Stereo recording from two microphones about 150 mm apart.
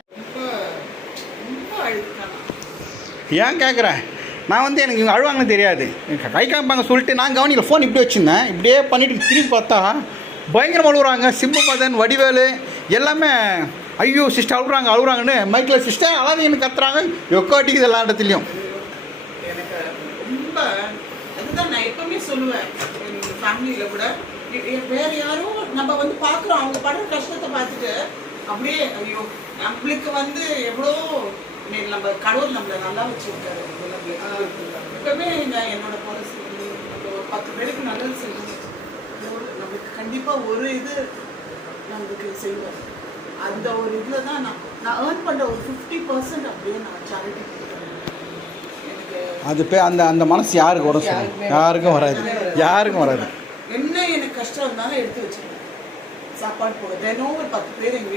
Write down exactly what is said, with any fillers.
ஏன் கேட்குறேன், நான் வந்து எனக்கு இவங்க அழுவாங்கன்னு தெரியாது, கை காமிப்பாங்க சொல்லிட்டு நான் கவனிக்கல, ஃபோன் இப்படி வச்சுருந்தேன், இப்படியே பண்ணிவிட்டு திரும்பி பார்த்தா பயங்கரமாக அழுகுறாங்க. சிம்புபாதன், வடிவேலு எல்லாமே ஐயோ சிஸ்டர் அழுகுறாங்க அழுகுறாங்கன்னு மைக்கில் சிஸ்டர் அழாதீங்கன்னு கத்துறாங்க. எக்காட்டிக்குது எல்லா இடத்துலையும். எனக்கு ரொம்ப அதுதான் நான் எப்பவுமே சொல்லுவேன், எங்கள் ஃபேமிலியில் கூட வேறு யாரும் நம்ம வந்து பார்க்குறோம், அவங்க படுற கஷ்டத்தை பார்த்துட்டு அப்படியே ஐயோ நம்மளுக்கு வந்து எவ்வளோ நம்ம கடவுள் நம்மளை நல்லா வச்சுருக்காரு. எப்பவுமே நான் என்னோட பாலிசி நம்ம ஒரு பத்து பேருக்கு நல்லது செய்யணும், நம்மளுக்கு கண்டிப்பாக ஒரு இது நம்மளுக்கு செய்வோம். அந்த ஒரு இதில் தான் நான் நான் ஏர்ன் பண்ணுற ஒரு ஃபிஃப்டி பர்சன்ட் அப்படியே நான் சேரிட்டி கொடுக்குறேன். எனக்கு அது பே அந்த அந்த மனசு யாருக்கு வர யாருக்கும் வராது, யாருக்கும் வராது. என்ன எனக்கு கஷ்டம் இருந்தாலும் எடுத்து வச்சுருக்கேன், சாப்பாடு போட தினம் ஒரு பத்து பேர் எங்கள்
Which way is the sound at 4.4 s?
15° right (ahead or behind).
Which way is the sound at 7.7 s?
40° right (ahead or behind).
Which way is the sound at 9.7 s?
25° right (ahead or behind).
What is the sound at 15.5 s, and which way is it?
A man's voice, 45° right (ahead or behind).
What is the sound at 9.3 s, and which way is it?
Speech, 45° right (ahead or behind).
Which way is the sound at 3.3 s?
5° right (ahead or behind).